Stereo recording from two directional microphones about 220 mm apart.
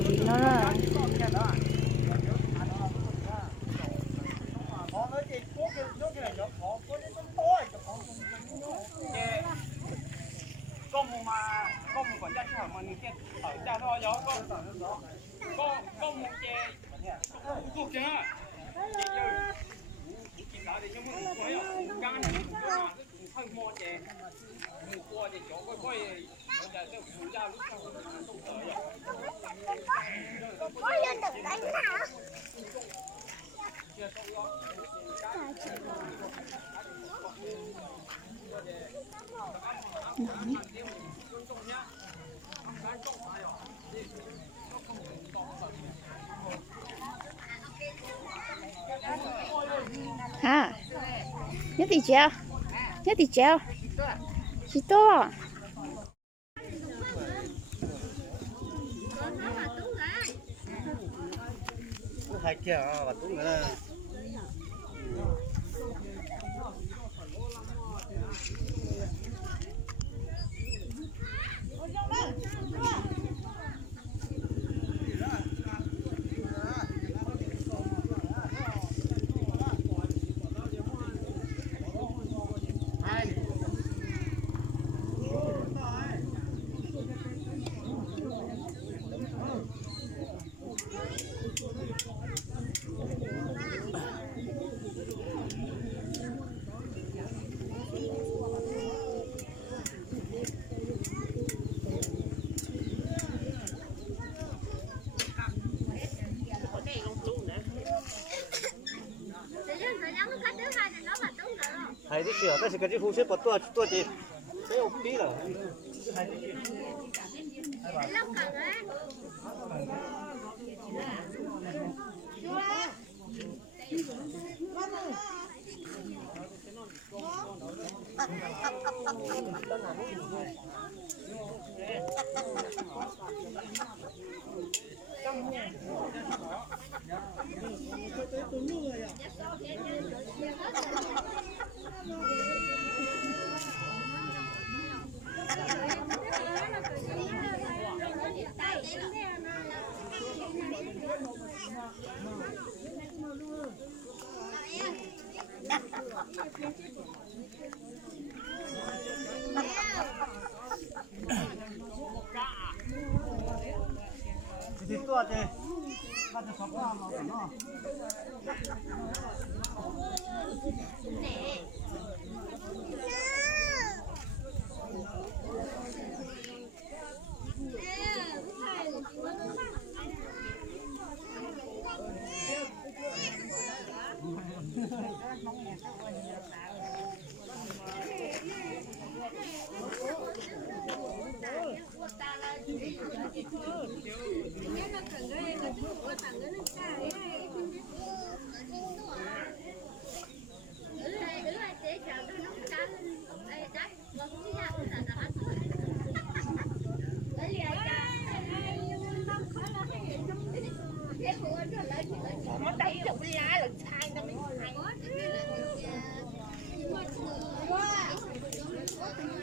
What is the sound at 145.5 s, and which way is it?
Chatter, 50° right (ahead or behind).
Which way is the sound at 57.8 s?
45° right (ahead or behind).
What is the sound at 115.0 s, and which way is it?
Speech, 30° right (ahead or behind).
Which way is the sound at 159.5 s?
45° right (ahead or behind).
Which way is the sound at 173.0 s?
50° right (ahead or behind).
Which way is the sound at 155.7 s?
50° right (ahead or behind).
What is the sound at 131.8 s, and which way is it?
Livestock, 40° right (ahead or behind).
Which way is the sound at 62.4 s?
40° right (ahead or behind).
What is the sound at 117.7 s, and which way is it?
Speech, 40° right (ahead or behind).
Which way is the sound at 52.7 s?
20° left (ahead or behind).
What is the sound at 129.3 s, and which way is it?
Speech, 35° right (ahead or behind).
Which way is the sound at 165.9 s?
45° right (ahead or behind).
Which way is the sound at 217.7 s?
35° right (ahead or behind).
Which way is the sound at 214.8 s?
45° right (ahead or behind).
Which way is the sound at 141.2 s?
50° right (ahead or behind).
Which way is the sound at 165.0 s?
5° left (ahead or behind).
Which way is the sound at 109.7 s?
45° right (ahead or behind).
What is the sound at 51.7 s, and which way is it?
Speech, centre (ahead or behind).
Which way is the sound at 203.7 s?
40° right (ahead or behind).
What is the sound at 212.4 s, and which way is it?
Vehicle, 30° right (ahead or behind).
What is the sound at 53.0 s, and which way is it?
Speech, 5° right (ahead or behind).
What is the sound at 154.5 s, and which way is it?
Children playing, 40° right (ahead or behind).